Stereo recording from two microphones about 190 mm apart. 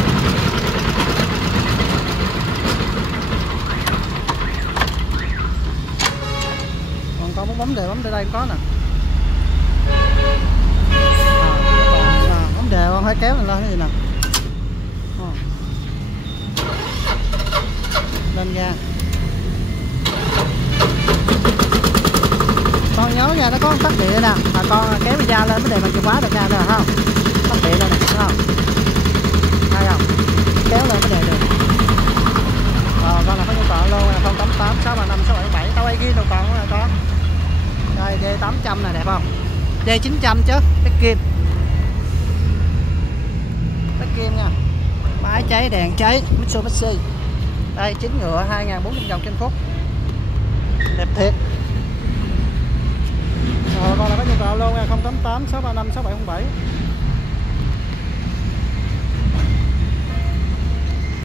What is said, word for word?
Còn có bấm đề, bấm đề đây cũng có nè. À, à, bấm đề không phải kéo lên lên cái gì nè. À. Lên ga. Con nhớ nha, nó có tắt điện nè, mà con kéo cái da lên mới để bằng chìa khóa được ra nè, không? Tắt điện lên nè, đúng không? Hay không? Kéo lên mới để được. Ờ, con là có nhu cầu luôn là không tám tám sáu ba năm sáu bảy bảy, tao quay kia đâu còn là có. Đây D tám trăm này đẹp không? D chín trăm chứ, cái kim. Cái kim nha. Máy cháy, đèn cháy, Mitsubishi. Đây chín ngựa hai nghìn bốn trăm vòng trên phút. Đẹp thiệt. Ờ, con là có nhu cầu luôn nha, không tám tám sáu ba năm sáu bảy không bảy.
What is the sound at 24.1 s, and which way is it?
Speech, 15° left (ahead or behind).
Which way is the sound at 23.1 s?
25° left (ahead or behind).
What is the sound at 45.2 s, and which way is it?
Speech, 40° left (ahead or behind).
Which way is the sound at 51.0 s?
15° left (ahead or behind).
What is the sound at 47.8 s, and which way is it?
Speech, 5° left (ahead or behind).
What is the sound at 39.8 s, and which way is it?
Speech, centre (ahead or behind).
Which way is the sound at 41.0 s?
10° right (ahead or behind).